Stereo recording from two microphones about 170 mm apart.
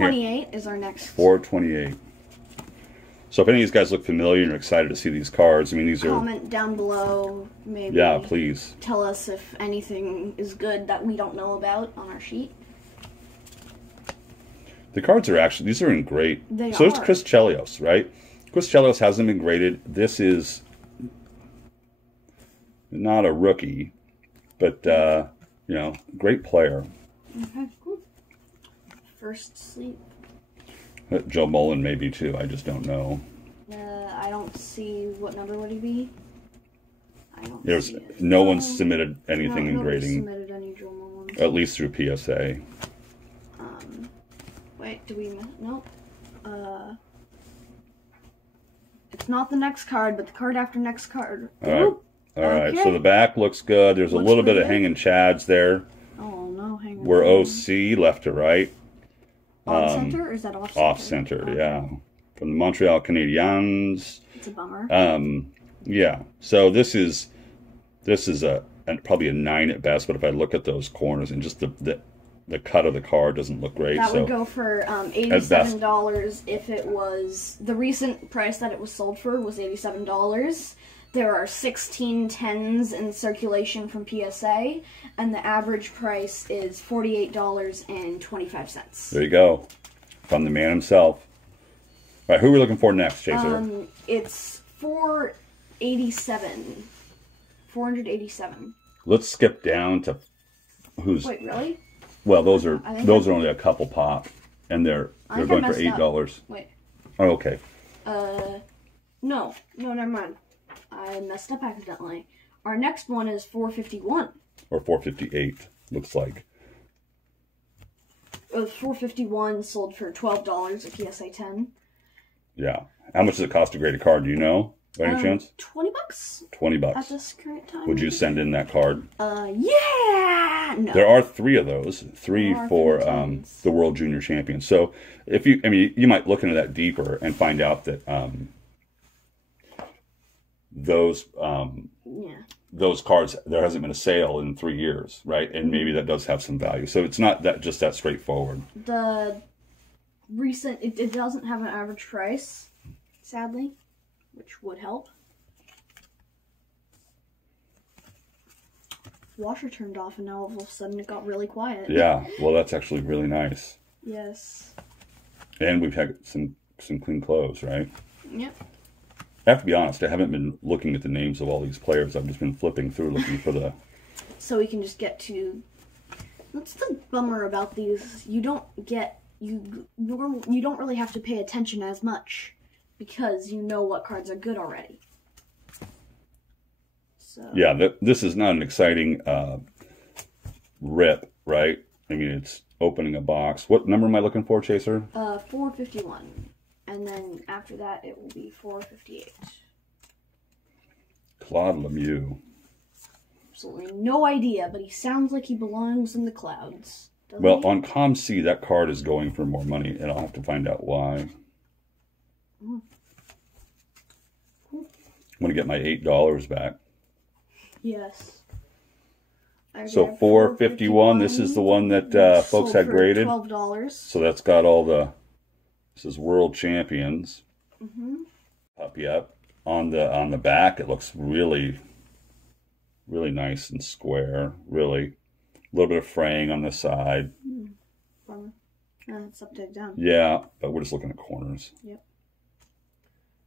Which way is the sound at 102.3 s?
10° left (ahead or behind).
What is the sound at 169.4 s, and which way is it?
Speech, 15° right (ahead or behind).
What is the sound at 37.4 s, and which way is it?
Speech, 5° right (ahead or behind).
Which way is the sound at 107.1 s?
5° right (ahead or behind).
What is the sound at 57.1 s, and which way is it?
Speech, 10° right (ahead or behind).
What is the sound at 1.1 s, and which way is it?
Speech, 10° right (ahead or behind).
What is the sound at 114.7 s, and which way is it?
Speech, 5° right (ahead or behind).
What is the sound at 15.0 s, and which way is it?
Speech, 5° right (ahead or behind).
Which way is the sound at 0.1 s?
50° left (ahead or behind).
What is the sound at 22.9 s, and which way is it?
Speech, 5° right (ahead or behind).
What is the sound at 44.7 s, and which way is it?
Speech, 50° left (ahead or behind).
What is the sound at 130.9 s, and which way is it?
Speech, 10° right (ahead or behind).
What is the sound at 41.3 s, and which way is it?
Speech, 10° right (ahead or behind).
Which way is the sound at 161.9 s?
10° right (ahead or behind).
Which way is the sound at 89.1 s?
10° right (ahead or behind).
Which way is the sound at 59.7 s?
Centre (ahead or behind).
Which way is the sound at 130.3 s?
50° left (ahead or behind).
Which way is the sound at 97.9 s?
55° left (ahead or behind).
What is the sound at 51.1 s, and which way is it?
Speech, 10° right (ahead or behind).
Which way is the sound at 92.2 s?
10° right (ahead or behind).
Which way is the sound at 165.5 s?
10° right (ahead or behind).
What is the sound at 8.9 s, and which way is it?
A woman's voice, 50° left (ahead or behind).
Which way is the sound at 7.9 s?
5° right (ahead or behind).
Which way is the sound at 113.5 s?
15° left (ahead or behind).